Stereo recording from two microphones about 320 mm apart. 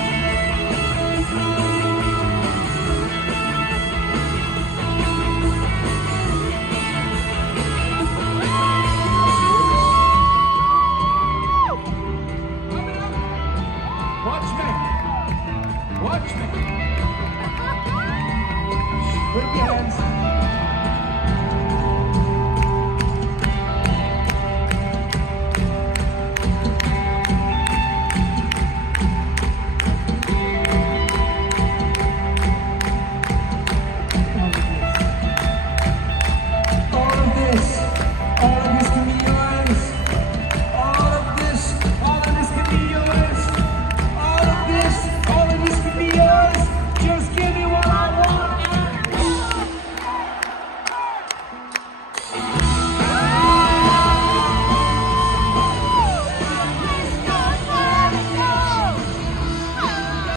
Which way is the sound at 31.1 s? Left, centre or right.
Left.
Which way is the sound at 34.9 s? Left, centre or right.
Left.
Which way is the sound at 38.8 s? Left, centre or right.
Left.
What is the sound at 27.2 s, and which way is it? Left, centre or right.
Music, left.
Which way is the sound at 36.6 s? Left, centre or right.
Left.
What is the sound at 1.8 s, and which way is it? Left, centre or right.
Music, centre.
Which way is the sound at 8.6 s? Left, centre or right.
Centre.